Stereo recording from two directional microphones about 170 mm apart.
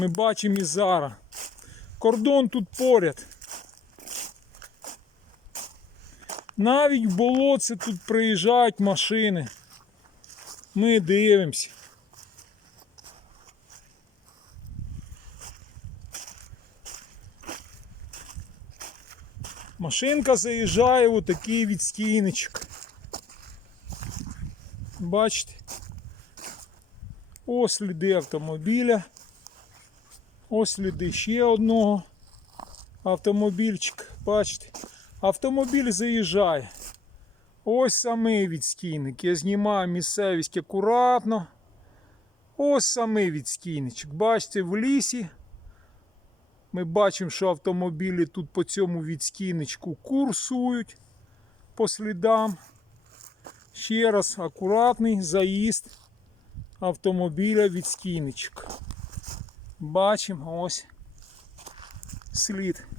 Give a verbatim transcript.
Ми бачимо і зараз. Кордон тут поряд. Навіть в болотце тут приїжджають машини. Ми дивимося. Машинка заїжджає в отакий відстійничок. Бачите? Ось сліди автомобіля. Ось сліди ще одного автомобільчика. Бачите? Автомобіль заїжджає. Ось самий відстійник. Я знімаю місцевість акуратно. Ось самий відстійничок. Бачите, в лісі. Ми бачимо, що автомобілі тут по цьому відстійничку курсують по слідам. Ще раз акуратний заїзд автомобіля відстійничок. Бачимо ось слід.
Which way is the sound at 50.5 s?
30° left (ahead or behind).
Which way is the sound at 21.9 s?
40° left (ahead or behind).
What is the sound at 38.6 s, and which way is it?
Speech, 30° left (ahead or behind).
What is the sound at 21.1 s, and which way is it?
Speech, 45° left (ahead or behind).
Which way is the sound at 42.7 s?
Centre (ahead or behind).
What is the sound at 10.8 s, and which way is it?
Speech, 40° left (ahead or behind).